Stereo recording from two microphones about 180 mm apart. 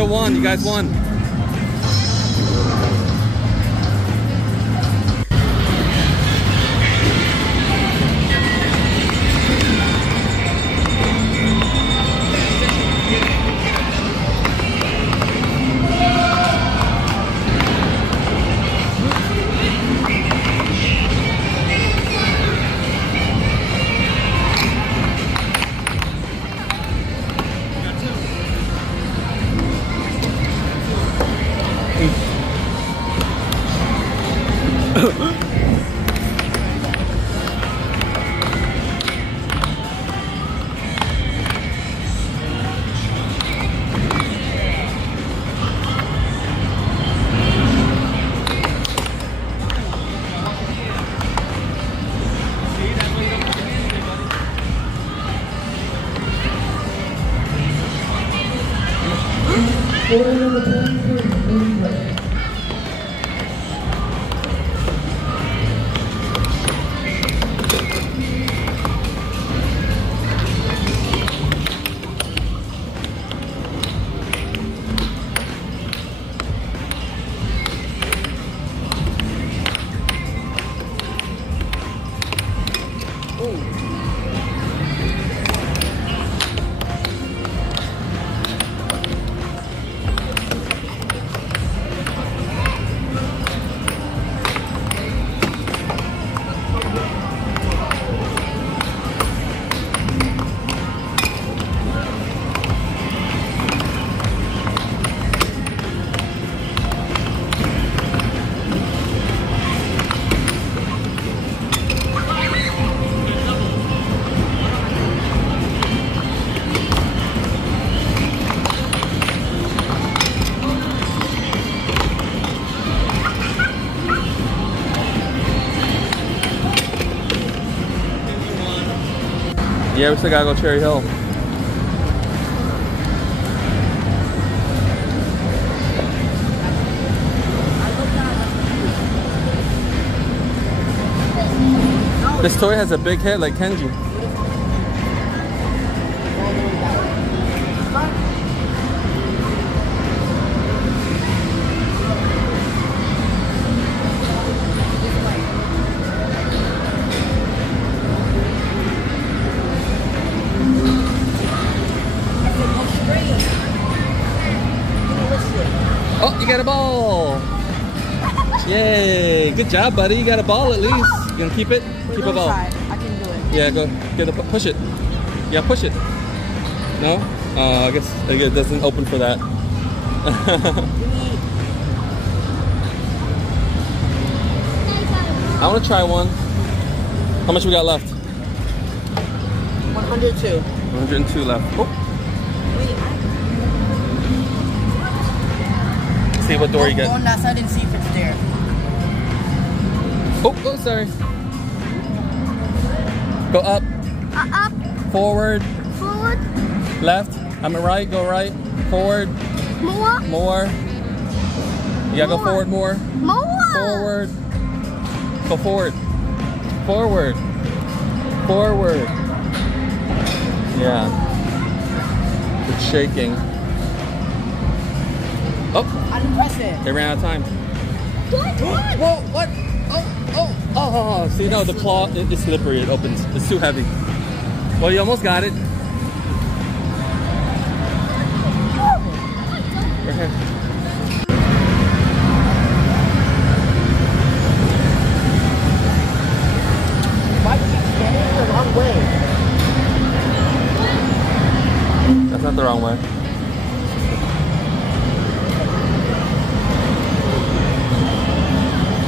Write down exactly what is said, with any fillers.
One, you guys won. Order number twenty-three, please. Yeah, we still gotta go Cherry Hill. This toy has a big head like Kenji. Oh, you got a ball! Yay! Good job, buddy. You got a ball at least. You gonna keep it? Keep a ball. Try. I can do it. Yeah, go get the push it. Yeah, push it. No? Uh, I guess it doesn't open for that. I want to try one. How much we got left? one hundred two. one hundred two left. Oh. See what door oh, you get. Go on that side and see if it's there. Oh, oh, sorry. Go up. Uh, up. Forward. Forward. Left. I'm right. Go right. Forward. More. More. You gotta more. Go forward more. More. Forward. Go forward. Forward. Forward. Yeah. It's shaking. Oh. I didn't press it. It ran out of time. What? Whoa, what? Oh, oh, oh, oh. See, no, the claw, it, it's slippery. It opens. It's too heavy. Well, you almost got it. Right here. Why do you get it the wrong way? That's not the wrong way.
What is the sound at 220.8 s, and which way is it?
Speech, 10° right (ahead or behind).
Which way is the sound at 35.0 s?
10° right (ahead or behind).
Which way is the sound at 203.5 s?
10° left (ahead or behind).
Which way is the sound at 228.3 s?
15° left (ahead or behind).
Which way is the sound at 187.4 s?
30° left (ahead or behind).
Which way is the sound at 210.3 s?
5° right (ahead or behind).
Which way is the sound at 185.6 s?
20° left (ahead or behind).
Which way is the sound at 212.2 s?
Centre (ahead or behind).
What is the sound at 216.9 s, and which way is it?
Speech, 5° right (ahead or behind).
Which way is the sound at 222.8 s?
5° left (ahead or behind).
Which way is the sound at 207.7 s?
Centre (ahead or behind).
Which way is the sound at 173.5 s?
35° left (ahead or behind).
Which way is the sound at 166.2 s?
20° left (ahead or behind).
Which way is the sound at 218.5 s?
10° right (ahead or behind).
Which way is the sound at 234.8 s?
15° left (ahead or behind).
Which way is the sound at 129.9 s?
10° left (ahead or behind).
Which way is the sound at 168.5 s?
30° left (ahead or behind).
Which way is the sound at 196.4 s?
10° left (ahead or behind).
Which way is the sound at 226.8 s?
10° left (ahead or behind).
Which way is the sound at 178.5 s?
20° left (ahead or behind).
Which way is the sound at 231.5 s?
35° left (ahead or behind).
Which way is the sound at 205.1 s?
15° right (ahead or behind).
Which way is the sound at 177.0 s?
60° left (ahead or behind).